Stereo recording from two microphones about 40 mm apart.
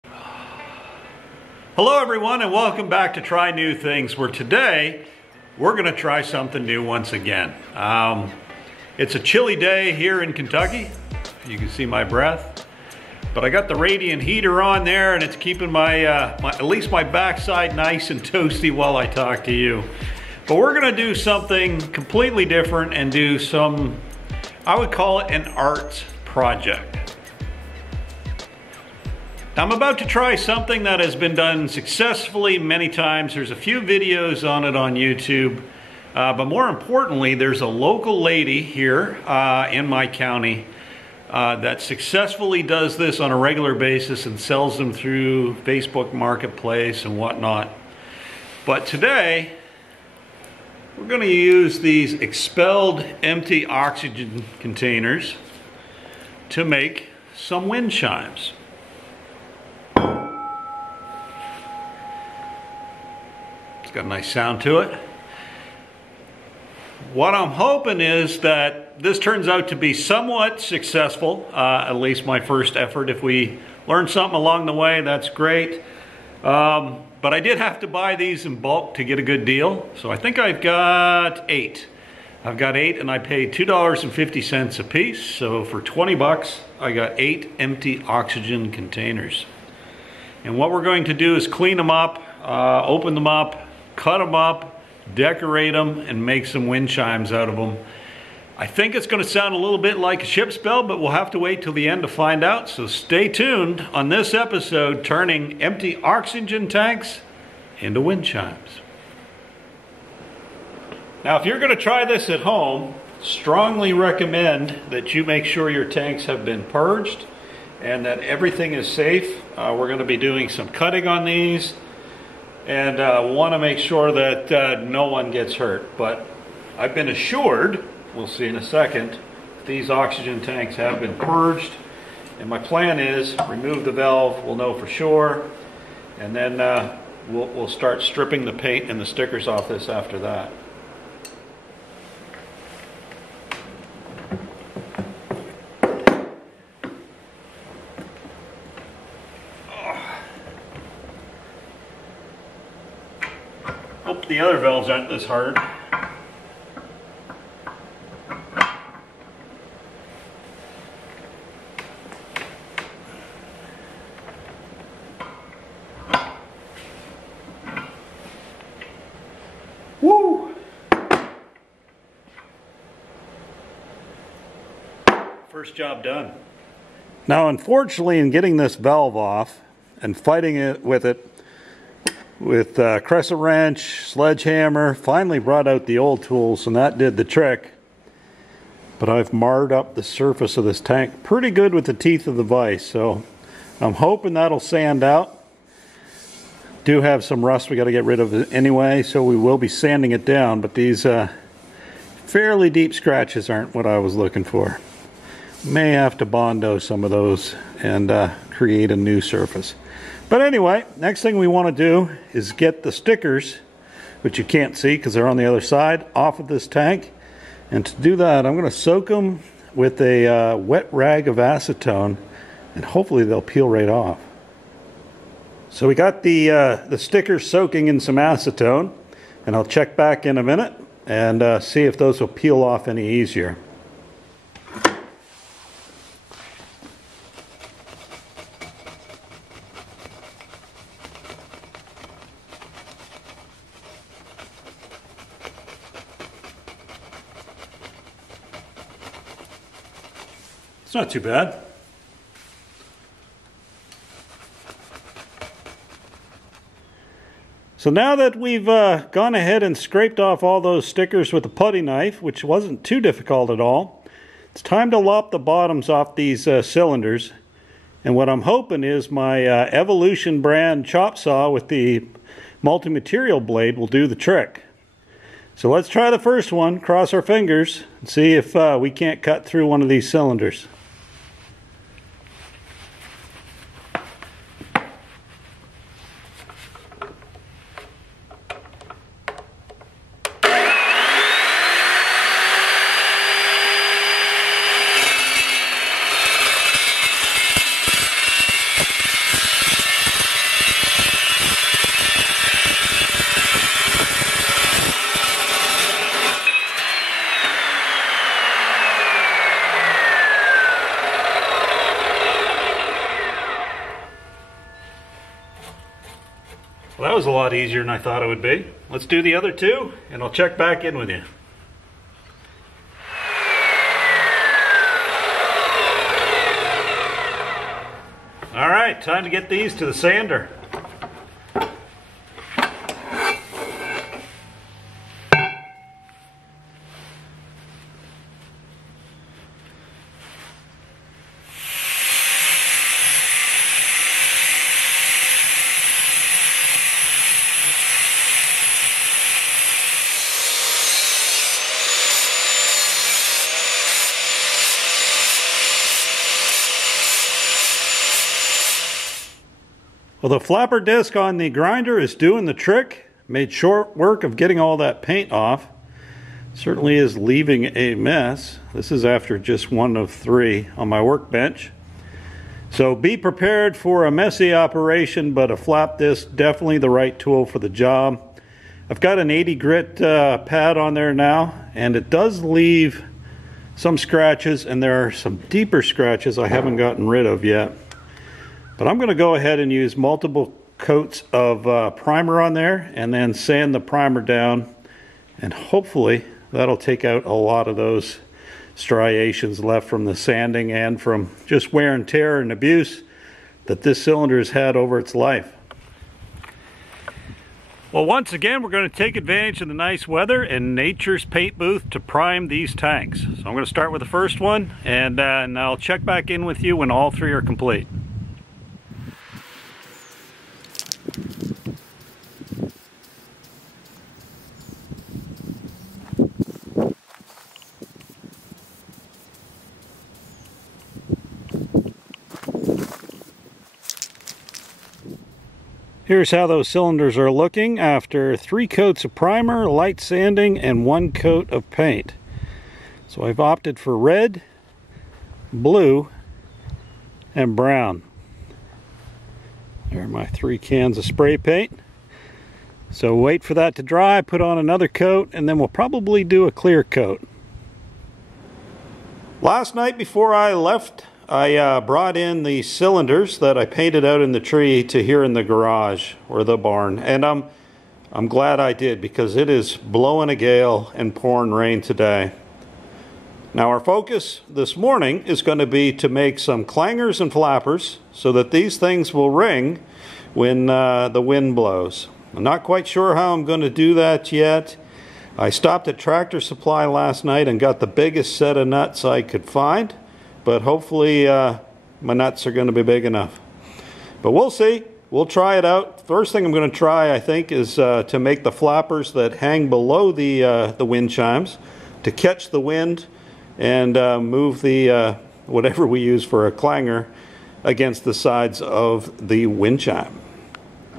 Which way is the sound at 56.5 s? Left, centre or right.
Centre.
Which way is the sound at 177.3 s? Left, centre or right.
Centre.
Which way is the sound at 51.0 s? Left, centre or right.
Centre.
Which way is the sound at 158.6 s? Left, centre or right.
Centre.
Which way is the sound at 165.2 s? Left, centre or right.
Centre.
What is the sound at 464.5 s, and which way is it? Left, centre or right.
Speech, centre.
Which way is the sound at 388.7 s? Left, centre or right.
Centre.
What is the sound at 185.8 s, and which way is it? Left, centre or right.
Speech, centre.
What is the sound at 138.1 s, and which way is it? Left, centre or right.
A man's voice, centre.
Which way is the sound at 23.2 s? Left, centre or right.
Centre.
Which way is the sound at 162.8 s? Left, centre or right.
Centre.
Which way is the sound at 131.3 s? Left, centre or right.
Centre.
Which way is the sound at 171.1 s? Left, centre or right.
Centre.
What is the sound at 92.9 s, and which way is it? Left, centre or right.
A man's voice, centre.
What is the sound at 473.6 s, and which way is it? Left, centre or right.
Speech, centre.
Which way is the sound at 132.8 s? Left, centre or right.
Centre.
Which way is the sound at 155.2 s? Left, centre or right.
Centre.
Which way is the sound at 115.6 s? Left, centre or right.
Centre.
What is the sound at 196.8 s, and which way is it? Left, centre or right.
Speech, centre.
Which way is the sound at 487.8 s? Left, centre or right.
Centre.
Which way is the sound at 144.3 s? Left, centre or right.
Left.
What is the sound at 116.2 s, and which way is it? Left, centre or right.
A man's voice, centre.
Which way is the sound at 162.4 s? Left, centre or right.
Centre.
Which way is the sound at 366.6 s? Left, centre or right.
Centre.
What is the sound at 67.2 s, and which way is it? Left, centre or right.
Speech, centre.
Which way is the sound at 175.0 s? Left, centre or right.
Centre.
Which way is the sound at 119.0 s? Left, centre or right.
Centre.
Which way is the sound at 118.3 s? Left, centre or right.
Right.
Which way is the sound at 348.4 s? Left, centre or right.
Centre.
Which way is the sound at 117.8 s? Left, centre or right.
Centre.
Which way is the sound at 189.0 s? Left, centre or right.
Centre.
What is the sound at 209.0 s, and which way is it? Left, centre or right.
Speech, centre.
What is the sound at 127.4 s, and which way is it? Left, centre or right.
A man's voice, centre.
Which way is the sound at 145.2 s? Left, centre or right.
Centre.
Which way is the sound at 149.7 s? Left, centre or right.
Centre.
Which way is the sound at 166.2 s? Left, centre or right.
Centre.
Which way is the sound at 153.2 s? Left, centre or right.
Centre.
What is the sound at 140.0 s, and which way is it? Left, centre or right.
Speech, centre.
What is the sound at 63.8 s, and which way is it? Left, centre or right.
Speech, centre.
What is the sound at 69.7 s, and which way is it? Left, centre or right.
A man's voice, centre.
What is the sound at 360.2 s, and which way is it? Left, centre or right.
Speech, centre.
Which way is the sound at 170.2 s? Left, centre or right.
Centre.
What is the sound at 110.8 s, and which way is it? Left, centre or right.
A man's voice, centre.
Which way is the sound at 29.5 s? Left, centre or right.
Centre.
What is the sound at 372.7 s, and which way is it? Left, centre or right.
Speech, centre.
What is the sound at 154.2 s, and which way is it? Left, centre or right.
A man's voice, centre.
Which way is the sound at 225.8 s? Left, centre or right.
Centre.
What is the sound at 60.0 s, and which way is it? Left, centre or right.
Hammer, centre.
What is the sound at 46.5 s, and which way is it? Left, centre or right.
Speech, centre.